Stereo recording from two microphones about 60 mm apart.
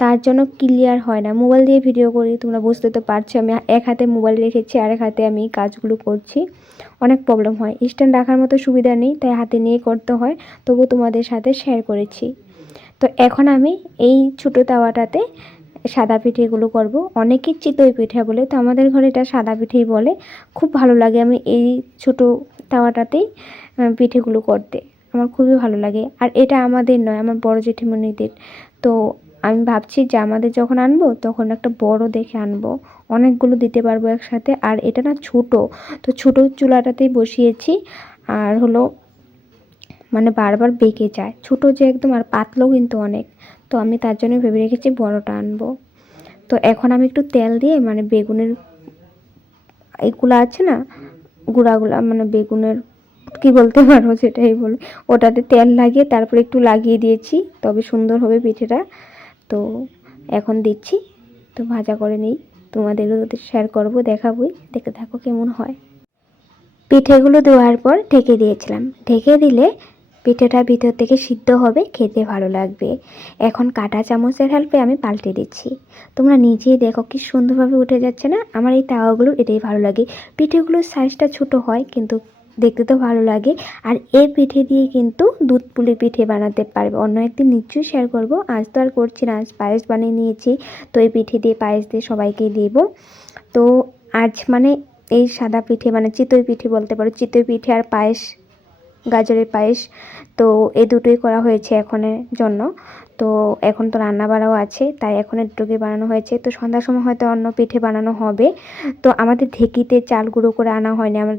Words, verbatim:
তার জন্য ক্লিয়ার হয় না। মোবাইল দিয়ে ভিডিও করি, তোমরা বুঝতে তো পারছো, আমি এক হাতে মোবাইল রেখেছি আর এক হাতে আমি কাজগুলো করছি, অনেক প্রবলেম হয়। স্ট্যান্ড রাখার মতো সুবিধা নেই, তাই হাতে নিয়ে করতে হয়, তবু তোমাদের সাথে শেয়ার করেছি। তো এখন আমি এই ছোটো তাওয়াটাতে সাদা পিঠেগুলো করব। অনেকেই চিতই পিঠা বলে, তো আমাদের ঘরে এটা সাদা পিঠেই বলে। খুব ভালো লাগে আমি এই ছোটো তাওয়াটাতেই পিঠেগুলো করতে, আমার খুবই ভালো লাগে। আর এটা আমাদের নয়, আমার বড় জেঠিমণিদের। তো আমি ভাবছি যে আমাদের যখন আনবো তখন একটা বড় দেখে আনবো, অনেকগুলো দিতে পারবো একসাথে। আর এটা না ছোটো, তো ছোটো চুলাটাতেই বসিয়েছি, আর হলো মানে বারবার বেঁকে যায়, ছোটো যে একদম, আর পাতলাও কিন্তু অনেক। তো আমি তার জন্য ভেবে রেখেছি বড়টা আনবো। তো এখন আমি একটু তেল দিয়ে মানে বেগুনের এইগুলো আছে না গুঁড়াগুলা, মানে বেগুনের কি বলতে পারো সেটাই বলি, ওটাতে তেল লাগিয়ে তারপরে একটু লাগিয়ে দিয়েছি, তবে সুন্দর হবে পিঠেটা। তো এখন দিচ্ছি, তো ভাজা করে নিই, তোমাদেরও শেয়ার করবো, দেখাবই, দেখে থাকো কেমন হয়। পিঠেগুলো দেওয়ার পর ঢেকে দিয়েছিলাম, ঢেকে দিলে পিঠেটা ভিতর থেকে সিদ্ধ হবে, খেতে ভালো লাগবে। এখন কাঁটা চামচের হেল্পে আমি পাল্টে দিচ্ছি, তোমরা নিজেই দেখো কি সুন্দরভাবে উঠে যাচ্ছে না। আমার এই তাওয়াগুলো এটাই ভালো লাগে, পিঠেগুলোর সাইজটা ছোট হয় কিন্তু দেখতে তো ভালো লাগে। আর এই পিঠে দিয়ে কিন্তু দুধ পুলি পিঠে বানাতে পারবে, অন্য একদিন নিশ্চয়ই শেয়ার করব, আজ তো আর করছি না, আজ পায়েস বানিয়ে নিয়েছি। তো এই পিঠে দিয়ে পায়েস দিয়ে সবাইকে দেব। তো আজ মানে এই সাদা পিঠে মানে চিতই পিঠে বলতে পারো, চিতই পিঠে আর পায়েস, গাজরের পায়েস, তো এই দুটোই করা হয়েছে এখনের জন্য। তো এখন তো রান্না বাড়াও আছে, তাই এখন একটুকে বানানো হয়েছে। তো সন্ধ্যার সময় হয়তো অন্য পিঠে বানানো হবে। তো আমাদের ঢেকিতে চাল গুঁড়ো করে আনা হয়নি, আমাদের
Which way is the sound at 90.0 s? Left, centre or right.
Left.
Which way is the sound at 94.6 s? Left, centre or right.
Left.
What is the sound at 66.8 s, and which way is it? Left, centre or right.
Speech, left.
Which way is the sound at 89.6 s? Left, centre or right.
Left.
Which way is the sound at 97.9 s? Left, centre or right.
Left.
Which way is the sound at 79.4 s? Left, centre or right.
Left.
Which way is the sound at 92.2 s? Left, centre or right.
Left.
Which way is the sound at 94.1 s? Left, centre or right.
Left.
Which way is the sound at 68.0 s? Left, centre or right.
Left.